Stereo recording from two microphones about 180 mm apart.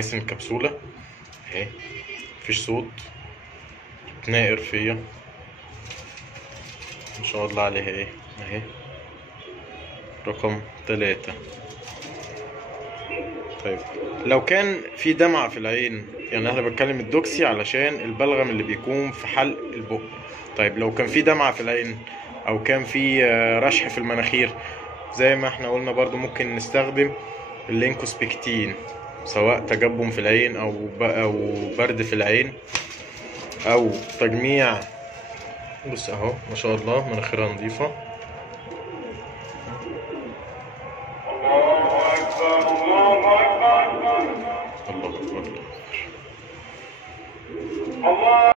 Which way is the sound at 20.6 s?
5° left (ahead or behind).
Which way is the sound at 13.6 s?
Centre (ahead or behind).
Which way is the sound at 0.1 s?
10° left (ahead or behind).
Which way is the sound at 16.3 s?
5° left (ahead or behind).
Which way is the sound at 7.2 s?
10° left (ahead or behind).